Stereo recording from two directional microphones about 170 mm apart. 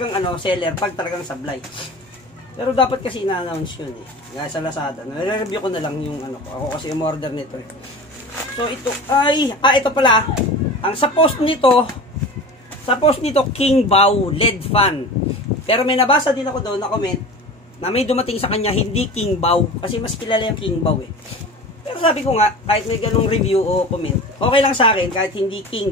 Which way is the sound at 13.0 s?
35° left (ahead or behind).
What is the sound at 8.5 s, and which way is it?
Speech, 30° left (ahead or behind).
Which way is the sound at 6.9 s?
30° left (ahead or behind).